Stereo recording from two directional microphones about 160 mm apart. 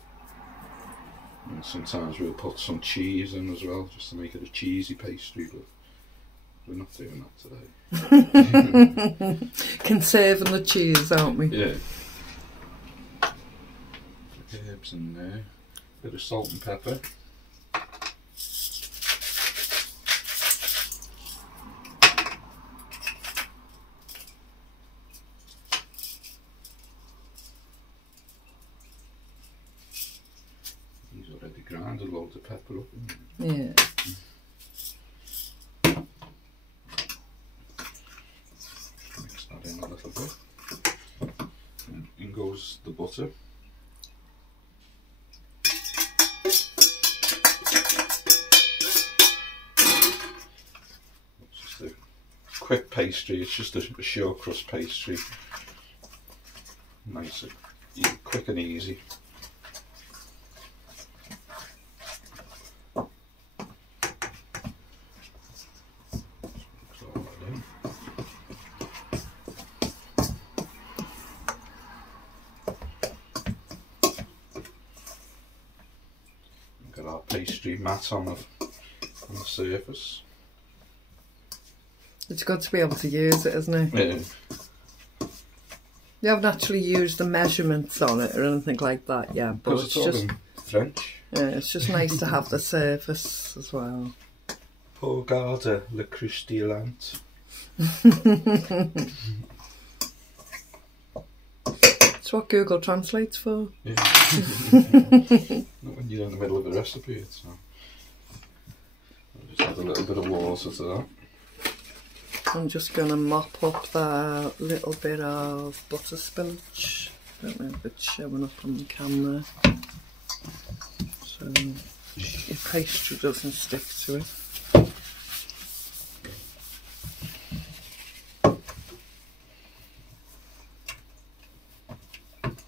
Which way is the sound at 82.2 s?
25° right (ahead or behind).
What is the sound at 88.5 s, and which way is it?
Speech, 30° right (ahead or behind).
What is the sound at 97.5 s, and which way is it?
Speech, 25° right (ahead or behind).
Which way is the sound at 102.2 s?
30° right (ahead or behind).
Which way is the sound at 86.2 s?
25° right (ahead or behind).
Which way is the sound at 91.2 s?
25° right (ahead or behind).